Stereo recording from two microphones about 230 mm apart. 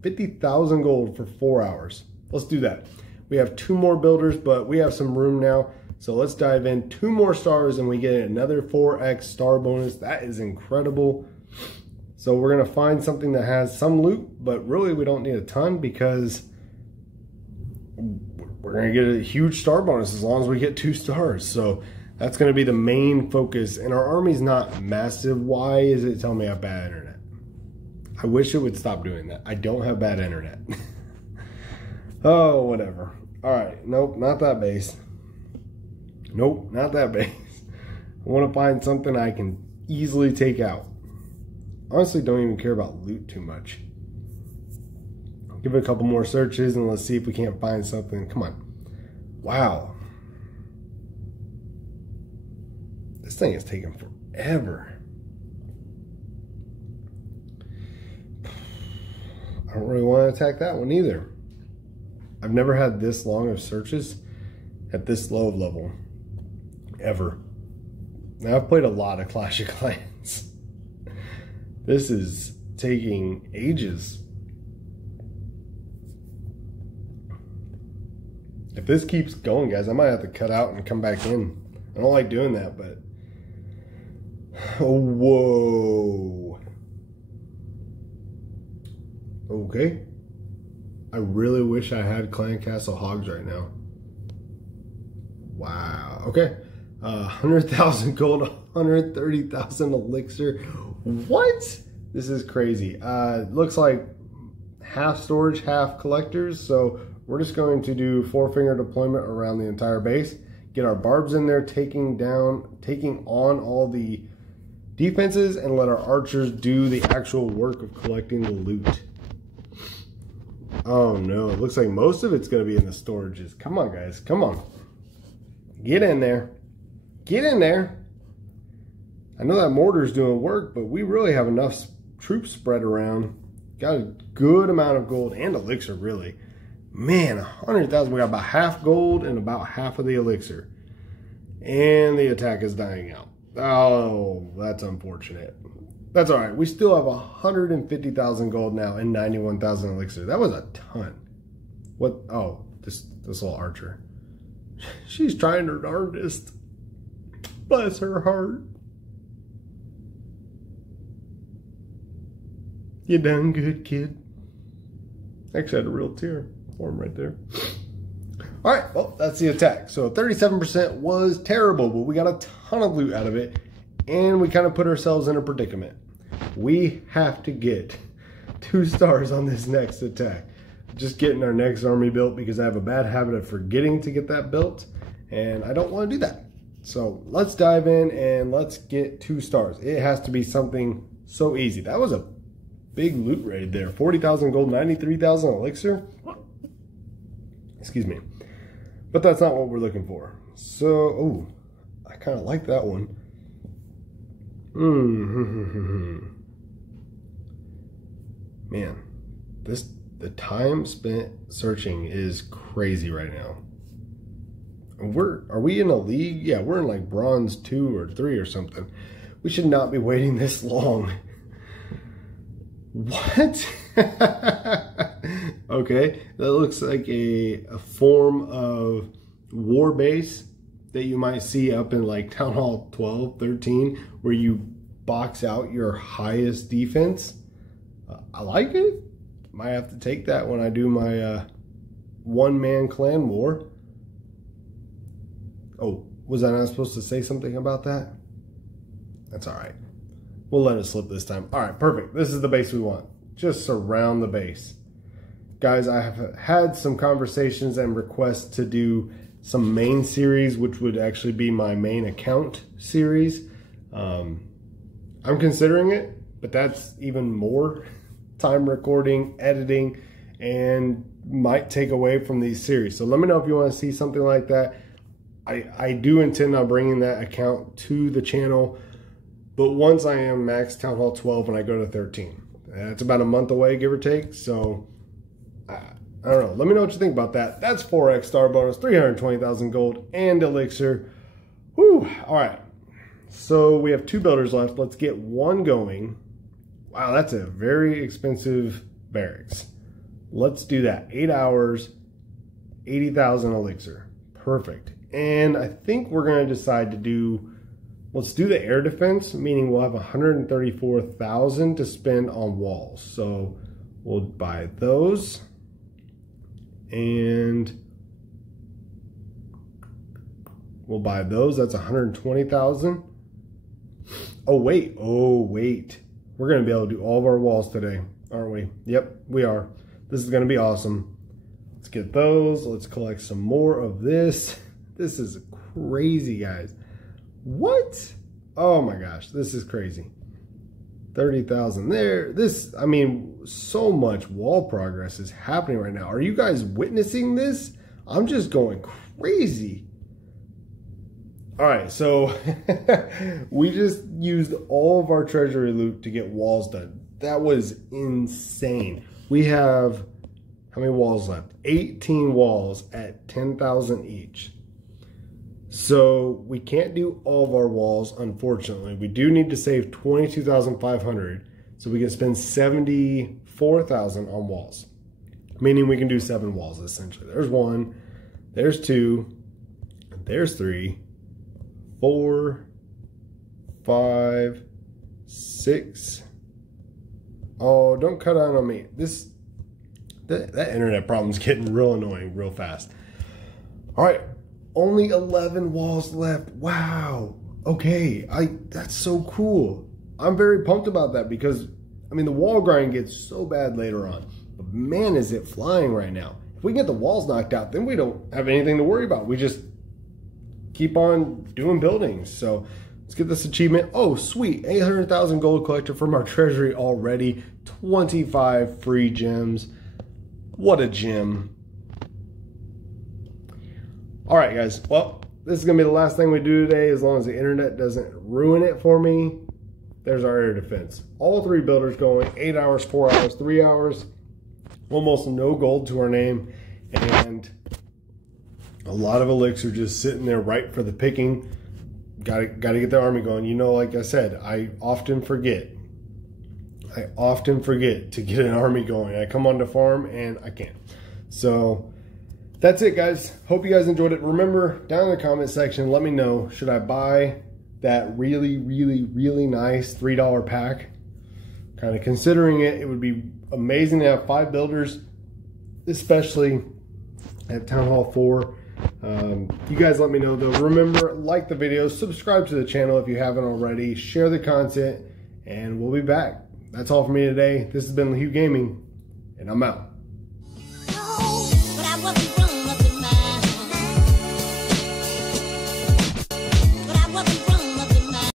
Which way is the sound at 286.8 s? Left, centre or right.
Centre.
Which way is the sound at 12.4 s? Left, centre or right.
Centre.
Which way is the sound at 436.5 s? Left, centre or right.
Centre.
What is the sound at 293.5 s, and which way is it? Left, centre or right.
Speech, centre.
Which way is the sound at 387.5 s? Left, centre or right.
Centre.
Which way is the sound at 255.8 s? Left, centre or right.
Centre.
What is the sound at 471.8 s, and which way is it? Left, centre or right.
Speech, right.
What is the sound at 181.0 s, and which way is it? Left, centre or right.
Speech, centre.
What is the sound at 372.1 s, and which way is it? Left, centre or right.
Speech, centre.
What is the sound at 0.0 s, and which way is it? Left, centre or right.
Speech, centre.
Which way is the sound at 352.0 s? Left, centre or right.
Right.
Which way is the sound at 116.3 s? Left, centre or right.
Centre.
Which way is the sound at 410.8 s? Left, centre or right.
Centre.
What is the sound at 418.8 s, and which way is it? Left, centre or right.
Speech, centre.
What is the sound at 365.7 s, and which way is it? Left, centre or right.
Speech, centre.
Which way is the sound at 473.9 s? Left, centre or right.
Centre.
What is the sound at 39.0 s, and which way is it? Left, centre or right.
Speech, centre.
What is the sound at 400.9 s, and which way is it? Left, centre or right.
Speech, centre.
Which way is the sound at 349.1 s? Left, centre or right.
Centre.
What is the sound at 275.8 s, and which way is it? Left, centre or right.
Speech, centre.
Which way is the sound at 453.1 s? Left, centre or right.
Centre.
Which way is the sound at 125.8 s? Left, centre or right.
Centre.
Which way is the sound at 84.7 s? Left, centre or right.
Centre.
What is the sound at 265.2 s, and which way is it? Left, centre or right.
Speech, centre.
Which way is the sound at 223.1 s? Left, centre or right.
Centre.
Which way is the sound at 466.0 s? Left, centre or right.
Left.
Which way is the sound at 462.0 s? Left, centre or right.
Centre.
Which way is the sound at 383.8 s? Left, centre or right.
Centre.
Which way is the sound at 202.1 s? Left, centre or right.
Centre.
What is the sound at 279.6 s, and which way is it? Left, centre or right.
Speech, centre.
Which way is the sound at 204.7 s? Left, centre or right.
Centre.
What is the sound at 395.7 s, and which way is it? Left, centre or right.
Speech, centre.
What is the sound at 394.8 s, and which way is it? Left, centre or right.
Speech, centre.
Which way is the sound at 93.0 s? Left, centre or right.
Centre.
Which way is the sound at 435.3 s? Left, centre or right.
Right.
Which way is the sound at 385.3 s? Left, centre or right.
Centre.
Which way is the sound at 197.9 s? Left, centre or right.
Centre.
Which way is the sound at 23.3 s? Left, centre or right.
Centre.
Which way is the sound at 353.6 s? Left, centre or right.
Centre.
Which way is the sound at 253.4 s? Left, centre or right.
Centre.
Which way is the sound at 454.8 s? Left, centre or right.
Centre.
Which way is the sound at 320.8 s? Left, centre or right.
Centre.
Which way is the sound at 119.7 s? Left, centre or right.
Centre.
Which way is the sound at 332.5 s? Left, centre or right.
Centre.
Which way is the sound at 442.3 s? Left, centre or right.
Centre.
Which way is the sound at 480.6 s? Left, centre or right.
Centre.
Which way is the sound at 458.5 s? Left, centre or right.
Centre.